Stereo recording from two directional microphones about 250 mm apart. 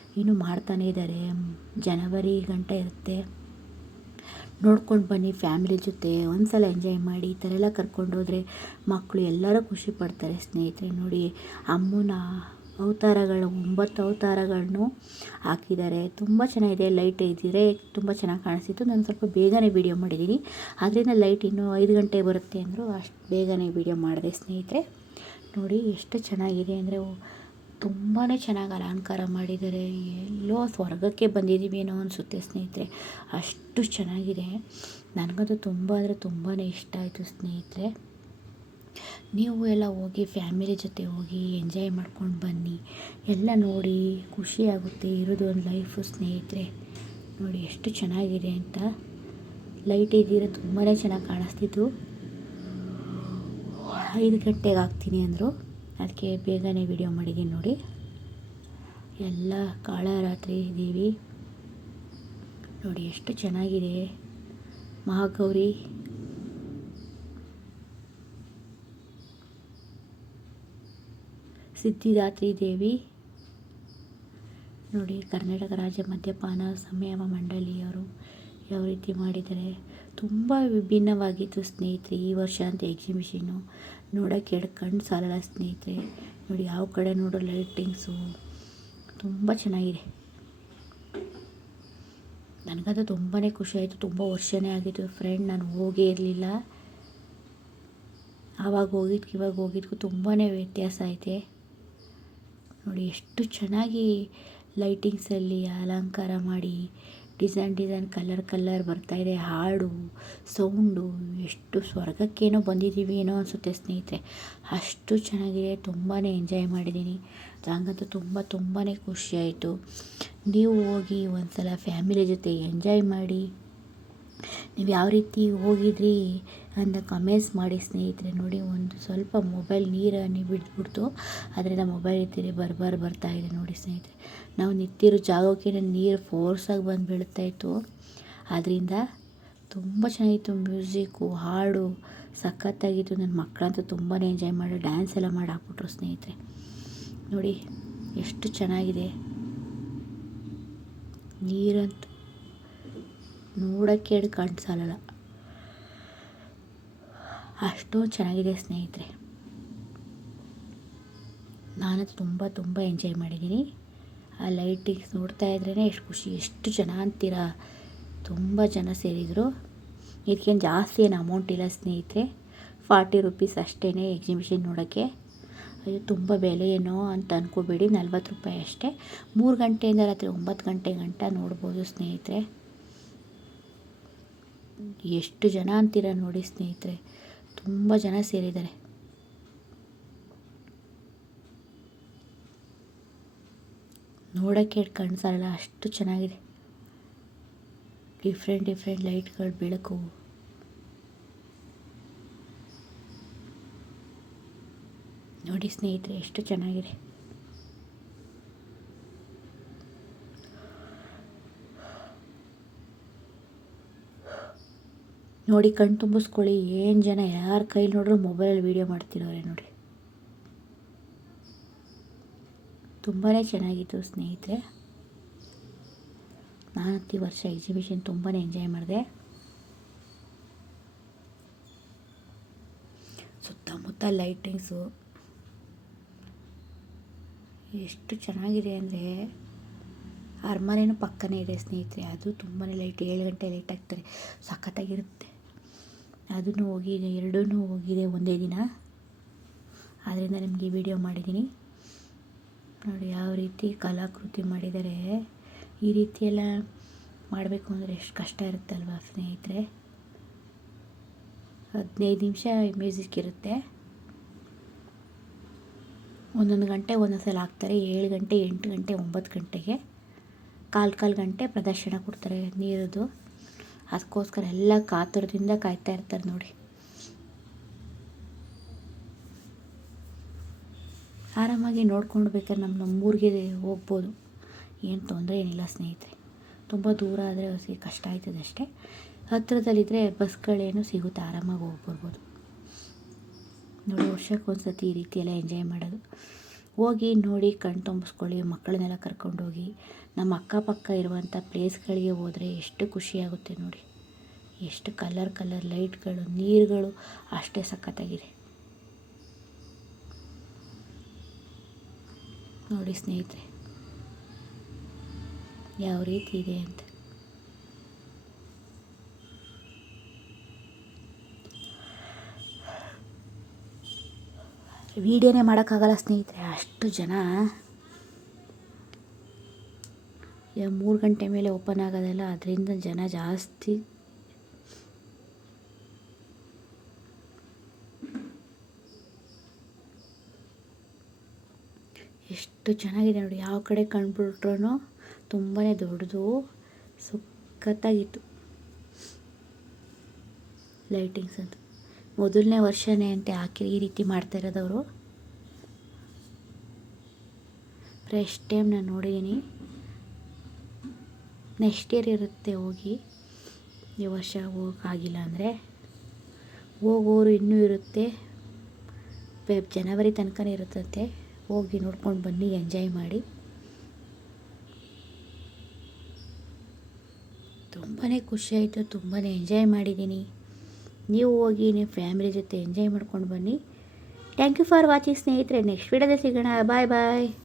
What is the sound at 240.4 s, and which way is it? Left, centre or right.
A woman's voice, centre.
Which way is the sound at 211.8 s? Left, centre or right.
Centre.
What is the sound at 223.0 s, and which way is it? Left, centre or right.
A woman's voice, centre.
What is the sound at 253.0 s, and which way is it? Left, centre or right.
Speech, centre.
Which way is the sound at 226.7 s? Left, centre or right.
Centre.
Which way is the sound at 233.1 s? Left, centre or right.
Centre.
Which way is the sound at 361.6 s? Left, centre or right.
Centre.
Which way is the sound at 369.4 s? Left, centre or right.
Centre.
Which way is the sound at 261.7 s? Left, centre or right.
Centre.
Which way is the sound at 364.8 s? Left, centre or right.
Centre.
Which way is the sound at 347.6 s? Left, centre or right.
Centre.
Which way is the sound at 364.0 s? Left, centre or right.
Centre.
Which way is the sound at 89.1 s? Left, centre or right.
Centre.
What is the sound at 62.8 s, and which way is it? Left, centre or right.
A woman's voice, centre.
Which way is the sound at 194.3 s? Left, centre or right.
Centre.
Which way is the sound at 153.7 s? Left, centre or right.
Centre.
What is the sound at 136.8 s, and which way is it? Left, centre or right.
Speech, centre.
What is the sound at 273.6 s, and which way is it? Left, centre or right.
Speech, centre.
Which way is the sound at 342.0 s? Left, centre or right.
Centre.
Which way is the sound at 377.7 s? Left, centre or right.
Centre.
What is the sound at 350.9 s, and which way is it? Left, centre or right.
Speech, centre.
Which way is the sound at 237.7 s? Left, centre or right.
Centre.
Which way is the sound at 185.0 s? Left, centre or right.
Centre.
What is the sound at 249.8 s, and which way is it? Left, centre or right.
A woman's voice, centre.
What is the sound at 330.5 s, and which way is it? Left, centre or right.
Speech, centre.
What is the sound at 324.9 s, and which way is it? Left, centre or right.
A woman's voice, centre.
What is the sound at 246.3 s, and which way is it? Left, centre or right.
A woman's voice, centre.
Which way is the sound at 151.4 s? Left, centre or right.
Centre.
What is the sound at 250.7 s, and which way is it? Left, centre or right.
Speech, centre.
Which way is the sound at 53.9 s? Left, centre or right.
Centre.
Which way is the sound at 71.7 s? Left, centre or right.
Centre.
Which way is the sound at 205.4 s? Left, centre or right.
Centre.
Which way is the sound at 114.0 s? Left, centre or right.
Centre.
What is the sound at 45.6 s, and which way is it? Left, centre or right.
A woman's voice, centre.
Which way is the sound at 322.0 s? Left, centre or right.
Centre.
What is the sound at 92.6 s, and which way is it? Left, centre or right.
Speech, centre.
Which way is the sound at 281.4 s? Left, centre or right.
Centre.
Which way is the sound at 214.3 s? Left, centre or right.
Centre.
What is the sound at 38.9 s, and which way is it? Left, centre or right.
Speech, centre.